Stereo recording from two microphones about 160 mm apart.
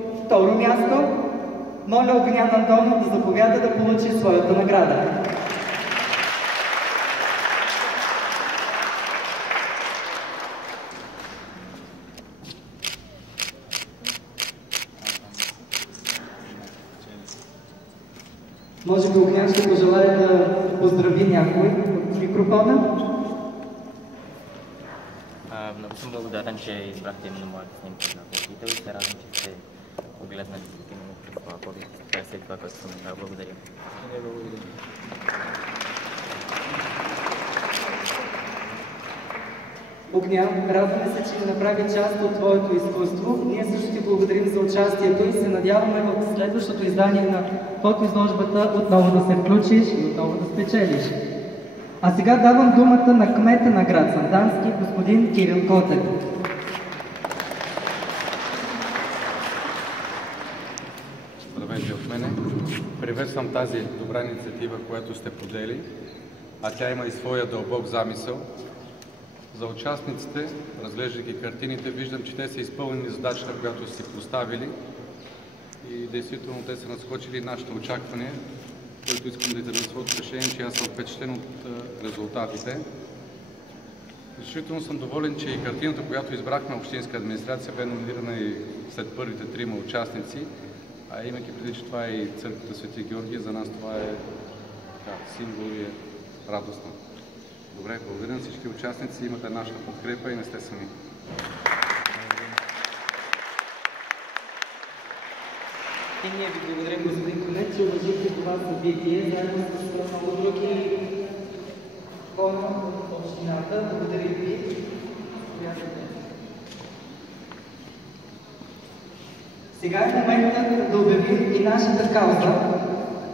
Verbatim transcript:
Второ място, моля Огнян Антонов да заповяда да получи своята награда. Може би Огнян ще пожелая да поздрави някой от микрофона. А, много съм благодарен, че избрахте именно моята снимка на победител и се радвам, че сте погледнали именно това победител. След това, което съм направил. Благодаря. Не, благодаря. Огнян, радваме се, че ни направи част от твоето изкуство. Ние също ти благодарим за участието и се надяваме в следващото издание на фотоизложбата отново да се включиш и отново да спечелиш. А сега давам думата на кмета на град Сандански, господин Кирил Котев. Здравейте от мене. Приветствам тази добра инициатива, която сте подели, а тя има и своя дълбок замисъл. За участниците, разглеждайки картините, виждам, че те са изпълнени задачата, която са си поставили и действително те са надскочили нашите очаквания, които искам да изразя своето решение, че аз съм впечатлен от резултатите. Действително съм доволен, че и картината, която избрахме общинска администрация, бе номинирана и след първите трима участници, а имайки преди, че това е и църквата Свети Георги, за нас това е така, символ и е радостно. Добре, благодаря на всички участници, имате нашата подкрепа и не сте сами. И ние ви благодарим, господин Конец, че уважихте това събитие, заедно с много други хора от общината. Благодарим ви. Сега е моментът да обявим и нашата кауза.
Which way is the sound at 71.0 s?
15° left (ahead or behind).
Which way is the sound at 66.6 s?
15° left (ahead or behind).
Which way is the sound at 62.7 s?
10° left (ahead or behind).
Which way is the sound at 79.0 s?
55° right (ahead or behind).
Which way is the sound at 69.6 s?
10° left (ahead or behind).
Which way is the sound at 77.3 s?
Centre (ahead or behind).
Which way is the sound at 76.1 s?
10° left (ahead or behind).